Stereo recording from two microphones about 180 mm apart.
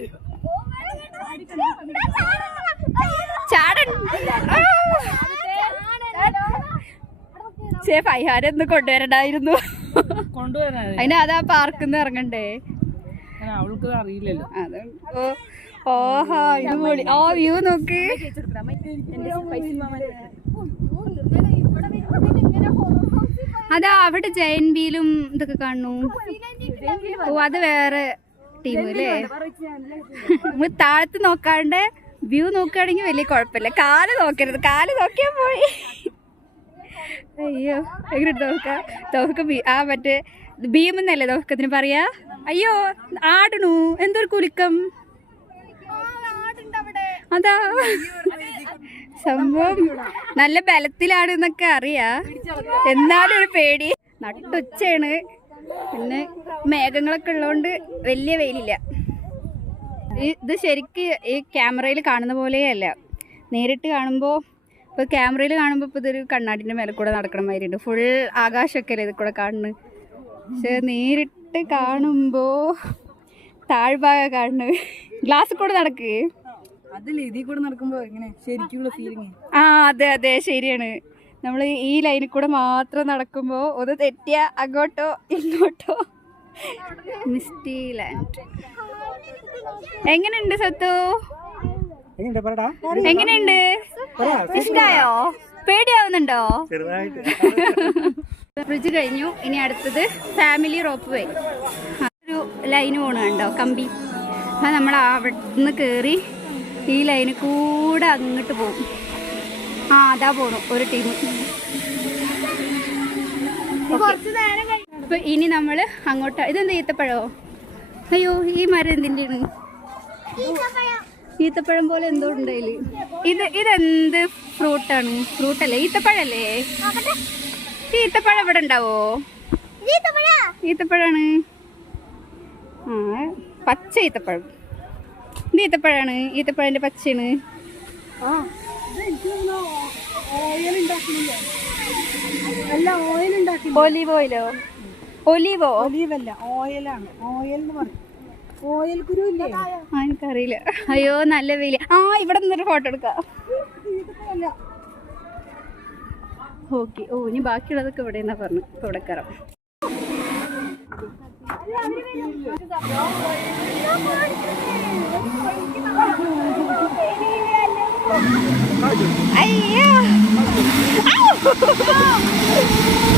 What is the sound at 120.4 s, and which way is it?
A child's voice, 45° right (ahead or behind).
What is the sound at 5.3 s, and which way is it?
Vehicle, 25° right (ahead or behind).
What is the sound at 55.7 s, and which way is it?
Speech, 25° left (ahead or behind).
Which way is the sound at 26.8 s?
70° right (ahead or behind).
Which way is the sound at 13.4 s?
80° right.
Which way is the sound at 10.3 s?
30° right (ahead or behind).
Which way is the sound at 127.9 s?
5° left (ahead or behind).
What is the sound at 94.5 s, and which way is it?
A woman's voice, 15° left (ahead or behind).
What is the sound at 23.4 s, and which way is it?
Speech, centre (ahead or behind).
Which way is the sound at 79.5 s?
10° right (ahead or behind).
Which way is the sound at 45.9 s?
50° right (ahead or behind).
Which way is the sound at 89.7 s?
5° right (ahead or behind).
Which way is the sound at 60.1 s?
5° left (ahead or behind).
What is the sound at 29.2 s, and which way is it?
A woman's voice, 75° right (ahead or behind).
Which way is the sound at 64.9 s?
Centre (ahead or behind).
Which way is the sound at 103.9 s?
60° right (ahead or behind).